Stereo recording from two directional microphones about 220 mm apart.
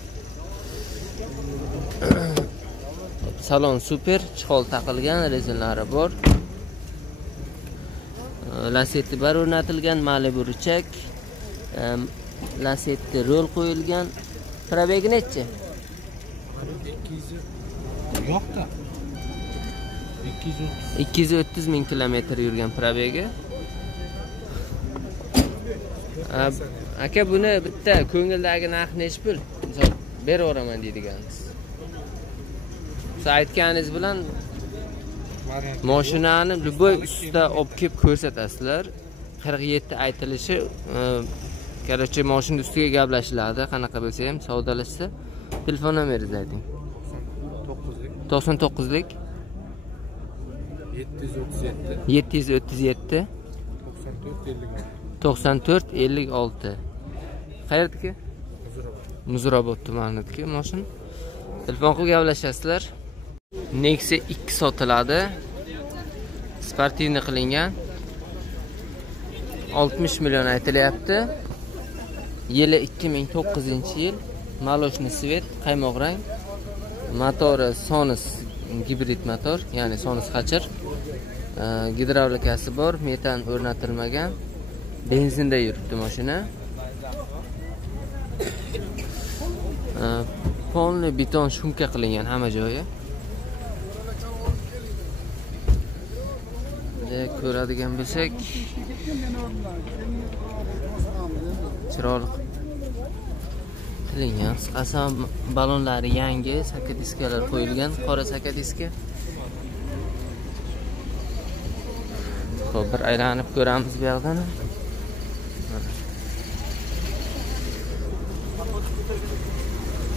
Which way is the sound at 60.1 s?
35° left (ahead or behind).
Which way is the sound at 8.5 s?
20° left (ahead or behind).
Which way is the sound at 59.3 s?
30° left (ahead or behind).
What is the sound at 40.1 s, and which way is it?
Speech, 25° left (ahead or behind).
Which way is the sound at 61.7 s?
25° left (ahead or behind).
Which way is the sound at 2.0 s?
20° left (ahead or behind).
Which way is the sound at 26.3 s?
25° left (ahead or behind).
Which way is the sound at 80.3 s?
25° left (ahead or behind).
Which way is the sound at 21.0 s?
30° left (ahead or behind).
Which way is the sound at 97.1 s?
20° left (ahead or behind).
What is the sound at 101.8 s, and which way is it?
Music, 15° left (ahead or behind).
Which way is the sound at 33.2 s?
30° left (ahead or behind).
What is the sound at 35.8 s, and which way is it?
Speech, 25° left (ahead or behind).